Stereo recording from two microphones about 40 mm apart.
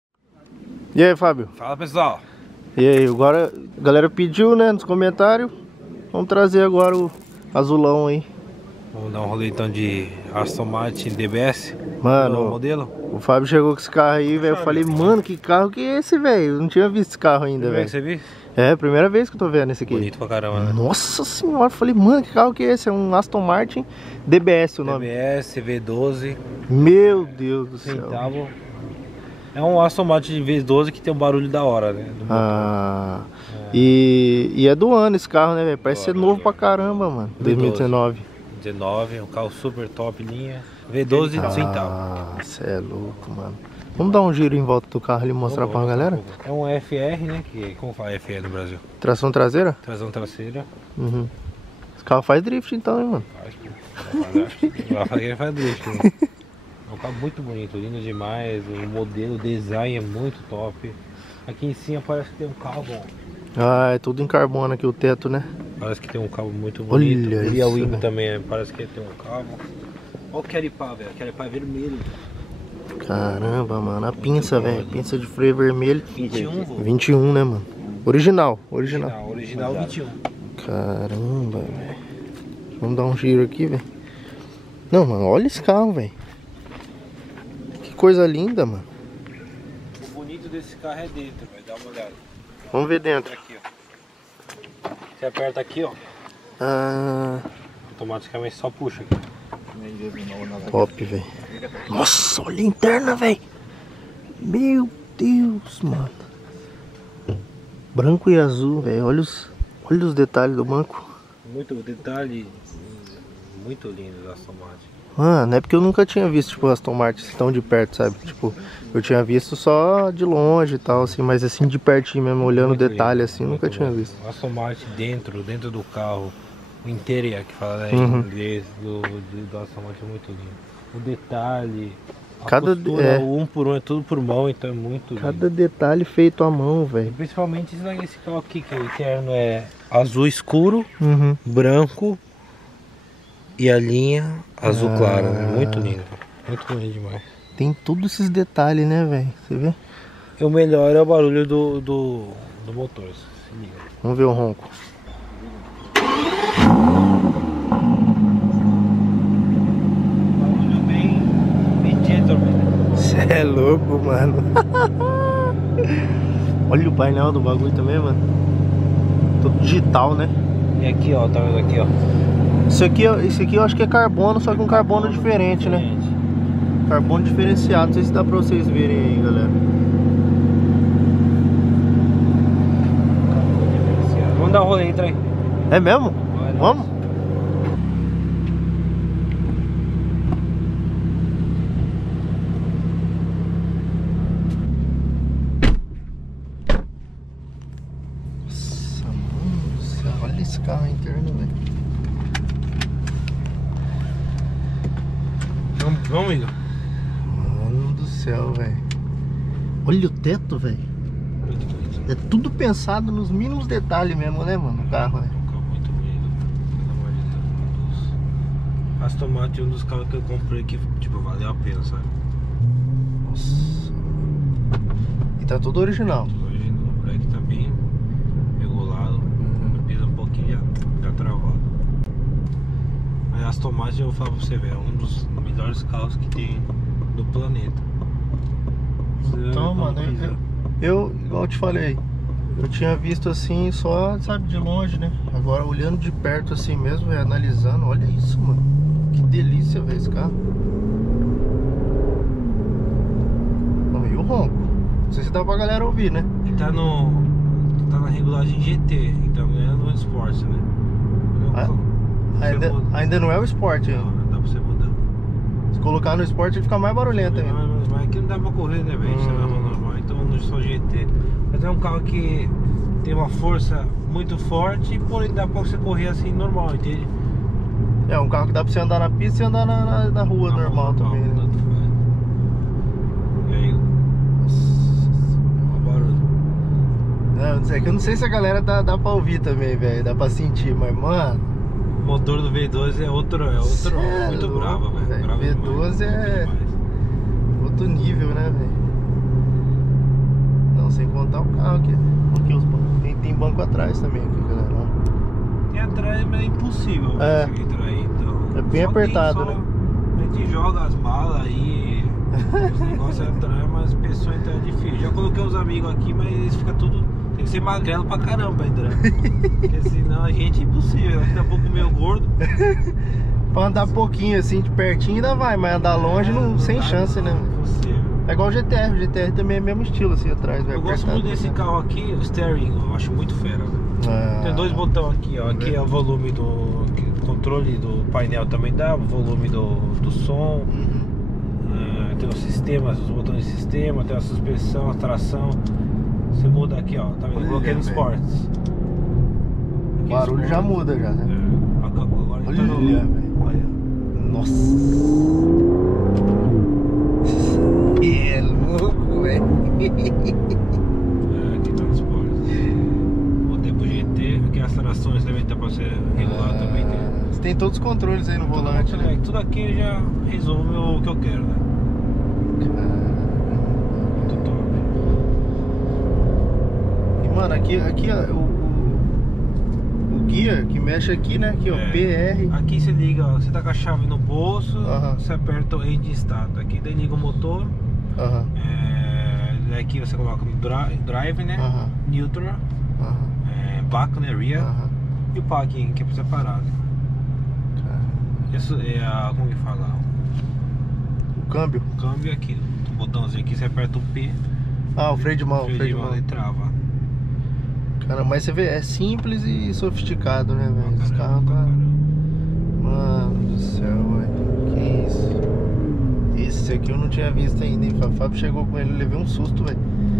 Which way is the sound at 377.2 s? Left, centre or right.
Left.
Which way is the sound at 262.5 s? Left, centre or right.
Centre.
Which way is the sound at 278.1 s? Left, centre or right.
Centre.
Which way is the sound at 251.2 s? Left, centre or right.
Left.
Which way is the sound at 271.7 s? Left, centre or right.
Left.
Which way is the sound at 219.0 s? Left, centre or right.
Left.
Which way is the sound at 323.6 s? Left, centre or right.
Centre.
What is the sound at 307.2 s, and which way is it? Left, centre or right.
Speech, centre.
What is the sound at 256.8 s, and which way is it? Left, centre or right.
Vehicle, left.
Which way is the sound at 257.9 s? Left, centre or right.
Centre.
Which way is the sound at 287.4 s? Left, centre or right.
Centre.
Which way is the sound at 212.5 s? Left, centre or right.
Centre.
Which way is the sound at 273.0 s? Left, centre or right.
Left.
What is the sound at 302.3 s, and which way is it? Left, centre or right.
Speech, left.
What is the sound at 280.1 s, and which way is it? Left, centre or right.
Speech, centre.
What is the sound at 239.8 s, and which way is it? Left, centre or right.
Speech, left.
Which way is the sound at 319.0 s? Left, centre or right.
Centre.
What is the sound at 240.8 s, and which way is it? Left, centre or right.
Speech, centre.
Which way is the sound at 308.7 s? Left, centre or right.
Centre.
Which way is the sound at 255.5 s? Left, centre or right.
Centre.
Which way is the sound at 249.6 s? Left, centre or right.
Centre.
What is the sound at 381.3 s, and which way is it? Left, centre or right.
Speech, left.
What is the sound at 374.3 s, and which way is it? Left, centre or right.
Vehicle, left.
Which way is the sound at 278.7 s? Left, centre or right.
Centre.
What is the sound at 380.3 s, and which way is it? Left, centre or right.
Speech, left.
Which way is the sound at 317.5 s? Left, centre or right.
Centre.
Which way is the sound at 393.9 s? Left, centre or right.
Left.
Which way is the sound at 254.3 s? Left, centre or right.
Centre.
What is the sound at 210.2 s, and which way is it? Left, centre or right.
Speech, left.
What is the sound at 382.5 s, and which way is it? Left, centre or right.
Speech, left.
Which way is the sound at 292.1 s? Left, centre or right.
Left.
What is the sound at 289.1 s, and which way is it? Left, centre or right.
Speech, centre.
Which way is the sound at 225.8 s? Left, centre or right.
Centre.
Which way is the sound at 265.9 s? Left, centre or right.
Centre.